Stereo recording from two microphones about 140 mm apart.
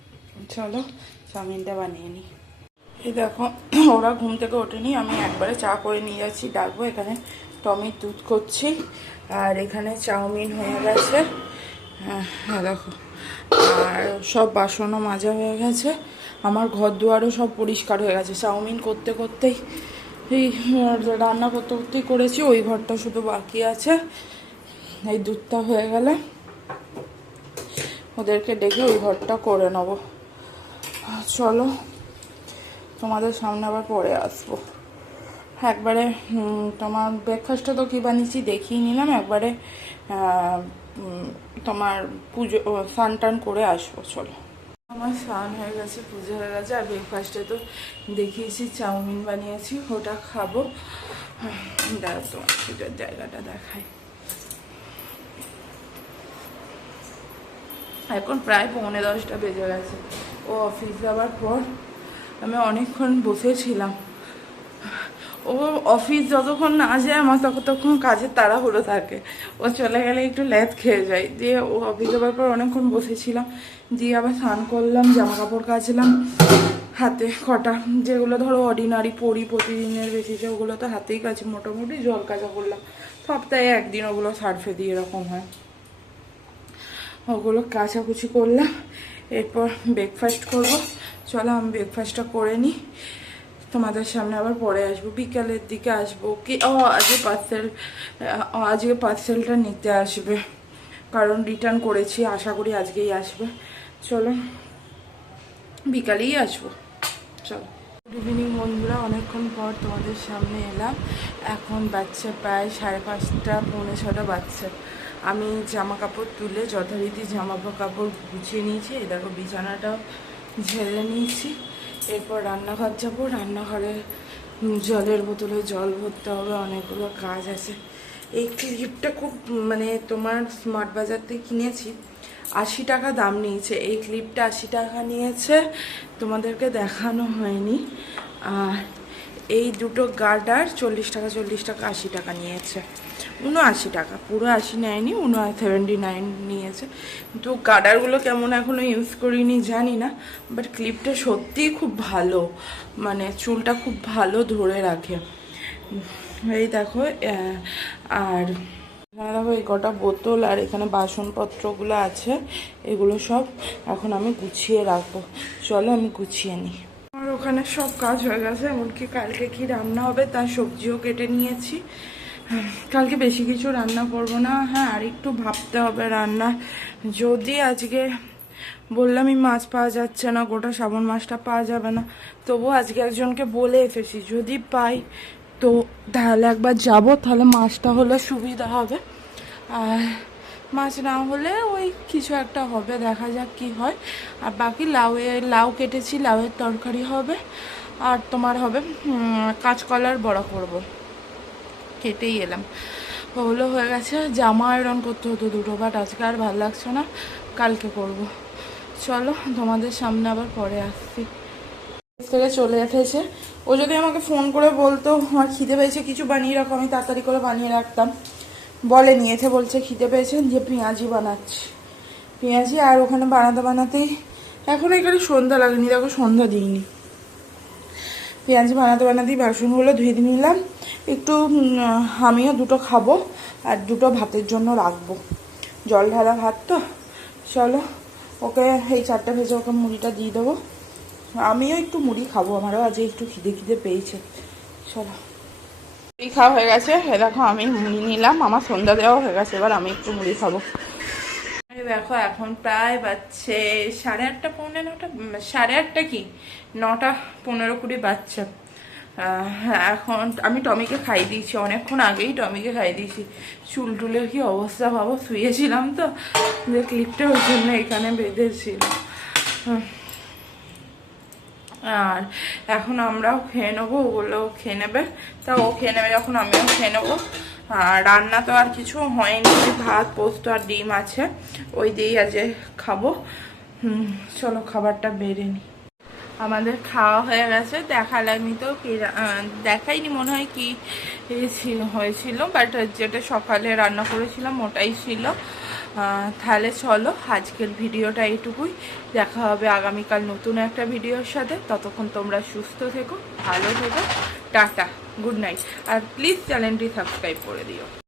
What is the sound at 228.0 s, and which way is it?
A woman's voice, 30° right (ahead or behind).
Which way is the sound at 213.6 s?
40° right (ahead or behind).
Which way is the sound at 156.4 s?
Centre (ahead or behind).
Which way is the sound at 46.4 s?
Centre (ahead or behind).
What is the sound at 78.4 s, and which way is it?
A woman's voice, 5° right (ahead or behind).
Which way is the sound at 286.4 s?
10° right (ahead or behind).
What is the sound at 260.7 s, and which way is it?
Speech, 15° right (ahead or behind).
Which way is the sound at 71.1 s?
10° right (ahead or behind).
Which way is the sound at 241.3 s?
20° right (ahead or behind).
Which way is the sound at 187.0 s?
60° right (ahead or behind).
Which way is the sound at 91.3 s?
Centre (ahead or behind).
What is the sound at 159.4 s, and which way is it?
Speech, 20° right (ahead or behind).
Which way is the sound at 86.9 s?
5° right (ahead or behind).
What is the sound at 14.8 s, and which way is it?
Speech, centre (ahead or behind).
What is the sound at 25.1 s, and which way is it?
A woman's voice, 35° right (ahead or behind).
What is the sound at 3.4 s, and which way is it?
A woman's voice, centre (ahead or behind).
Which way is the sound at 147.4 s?
Centre (ahead or behind).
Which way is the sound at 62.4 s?
5° left (ahead or behind).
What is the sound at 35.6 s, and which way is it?
A woman's voice, 10° right (ahead or behind).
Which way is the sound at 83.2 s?
15° right (ahead or behind).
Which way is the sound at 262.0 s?
5° right (ahead or behind).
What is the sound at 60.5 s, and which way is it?
Speech, 15° left (ahead or behind).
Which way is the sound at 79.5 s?
20° right (ahead or behind).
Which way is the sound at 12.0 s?
Centre (ahead or behind).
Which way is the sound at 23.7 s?
20° right (ahead or behind).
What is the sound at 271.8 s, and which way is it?
Speech, 5° right (ahead or behind).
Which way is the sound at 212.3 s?
35° right (ahead or behind).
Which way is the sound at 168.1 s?
10° right (ahead or behind).